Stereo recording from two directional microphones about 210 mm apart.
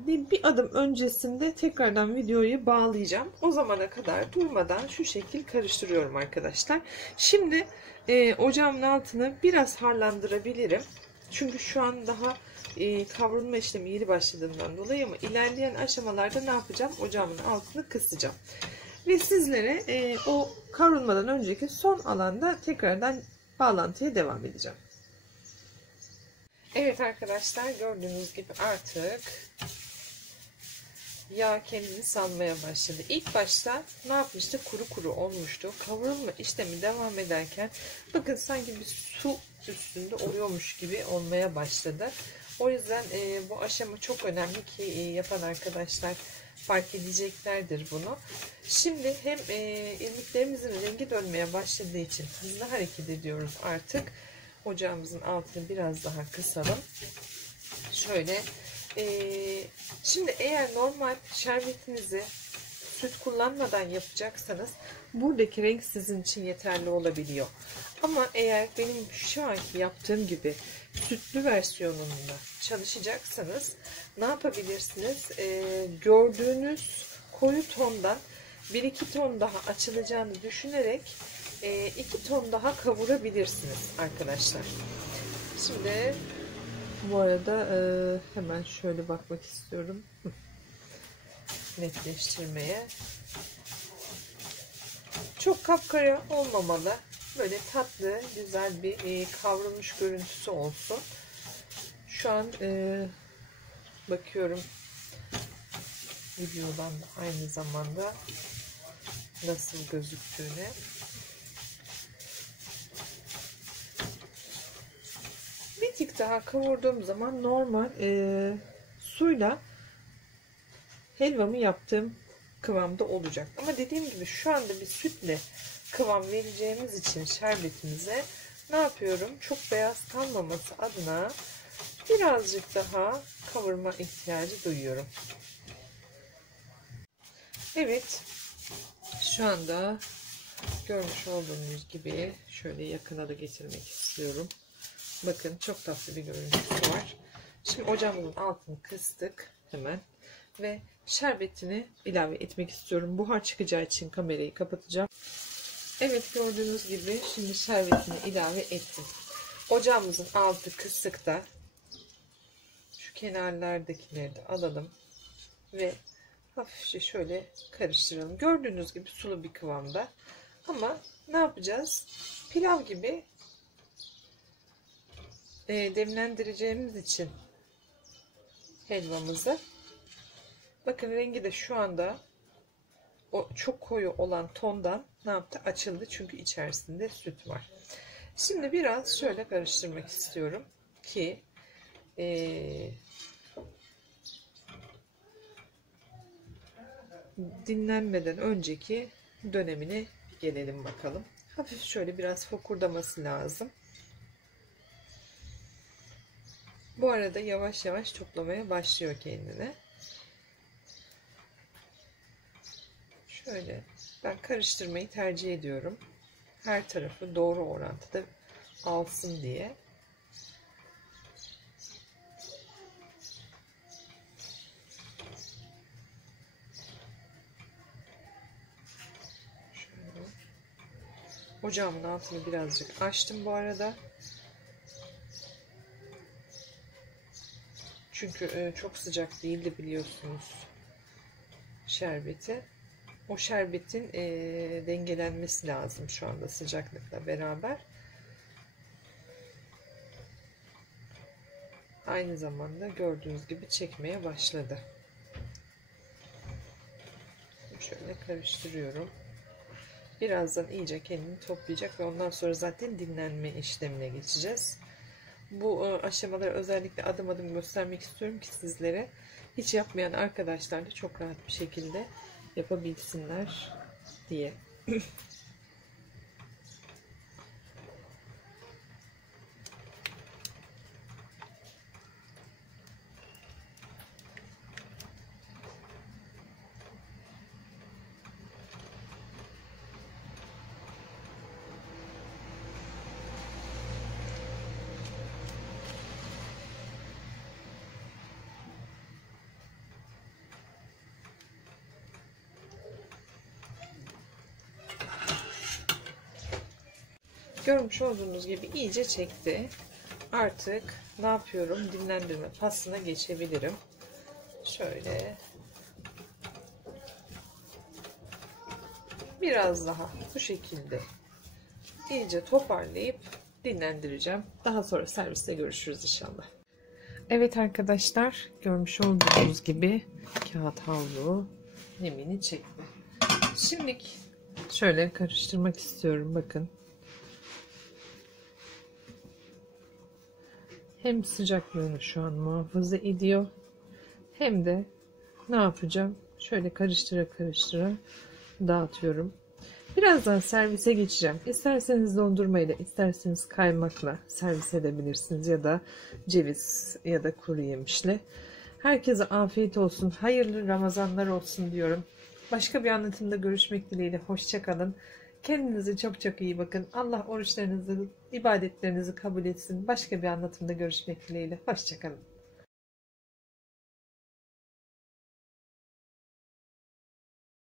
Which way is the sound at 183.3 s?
50° right (ahead or behind).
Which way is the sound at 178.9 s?
50° right (ahead or behind).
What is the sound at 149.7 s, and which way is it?
Speech, 40° right (ahead or behind).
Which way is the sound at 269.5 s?
50° right (ahead or behind).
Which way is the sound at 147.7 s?
45° right (ahead or behind).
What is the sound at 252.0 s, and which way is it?
Speech, 50° right (ahead or behind).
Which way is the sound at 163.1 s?
50° right (ahead or behind).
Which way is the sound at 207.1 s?
50° right (ahead or behind).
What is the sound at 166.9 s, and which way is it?
Speech, 50° right (ahead or behind).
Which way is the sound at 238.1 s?
50° right (ahead or behind).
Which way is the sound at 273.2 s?
25° right (ahead or behind).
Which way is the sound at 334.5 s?
5° right (ahead or behind).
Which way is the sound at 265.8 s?
50° right (ahead or behind).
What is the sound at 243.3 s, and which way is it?
Speech, 50° right (ahead or behind).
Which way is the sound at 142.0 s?
45° right (ahead or behind).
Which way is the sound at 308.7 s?
50° right (ahead or behind).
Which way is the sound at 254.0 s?
50° right (ahead or behind).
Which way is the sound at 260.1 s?
50° right (ahead or behind).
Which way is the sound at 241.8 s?
50° right (ahead or behind).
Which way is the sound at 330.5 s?
35° left (ahead or behind).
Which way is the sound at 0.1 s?
25° right (ahead or behind).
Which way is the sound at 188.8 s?
50° right (ahead or behind).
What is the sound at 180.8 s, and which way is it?
Speech, 50° right (ahead or behind).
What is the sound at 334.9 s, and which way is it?
Speech, 20° right (ahead or behind).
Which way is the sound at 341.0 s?
25° right (ahead or behind).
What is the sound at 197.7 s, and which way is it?
Speech, 50° right (ahead or behind).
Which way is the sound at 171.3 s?
50° right (ahead or behind).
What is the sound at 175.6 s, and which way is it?
Speech, 50° right (ahead or behind).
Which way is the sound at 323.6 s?
50° right (ahead or behind).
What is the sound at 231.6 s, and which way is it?
Speech, 50° right (ahead or behind).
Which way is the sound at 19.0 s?
50° right (ahead or behind).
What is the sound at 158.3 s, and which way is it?
Speech, 30° right (ahead or behind).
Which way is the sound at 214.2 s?
50° right (ahead or behind).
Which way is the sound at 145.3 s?
40° right (ahead or behind).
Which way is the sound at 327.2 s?
15° left (ahead or behind).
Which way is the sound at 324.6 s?
30° right (ahead or behind).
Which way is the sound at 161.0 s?
45° right (ahead or behind).